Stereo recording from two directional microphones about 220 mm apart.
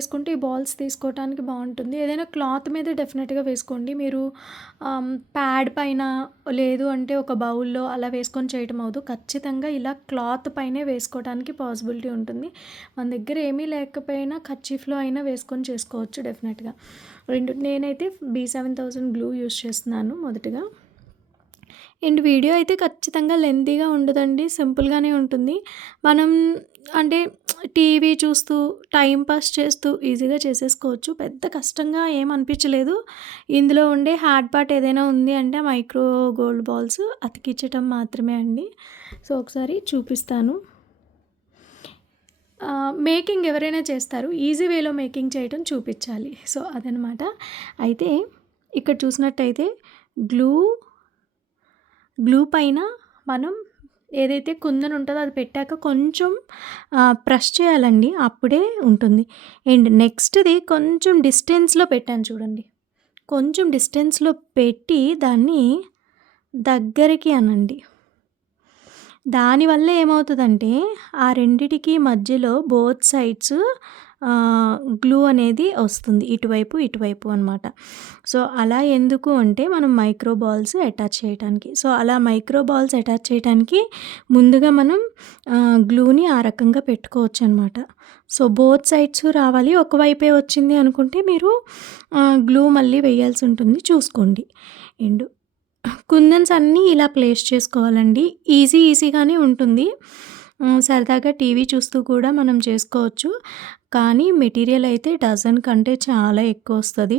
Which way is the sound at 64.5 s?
30° right (ahead or behind).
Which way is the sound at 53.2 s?
10° right (ahead or behind).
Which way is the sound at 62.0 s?
15° right (ahead or behind).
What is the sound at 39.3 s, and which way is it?
Speech, 20° left (ahead or behind).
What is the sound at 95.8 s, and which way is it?
Speech, 40° right (ahead or behind).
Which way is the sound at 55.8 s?
30° right (ahead or behind).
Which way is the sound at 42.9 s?
Centre (ahead or behind).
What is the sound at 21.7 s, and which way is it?
A woman's voice, 35° right (ahead or behind).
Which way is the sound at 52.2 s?
35° right (ahead or behind).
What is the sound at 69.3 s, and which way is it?
A woman's voice, 30° right (ahead or behind).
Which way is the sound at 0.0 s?
Centre (ahead or behind).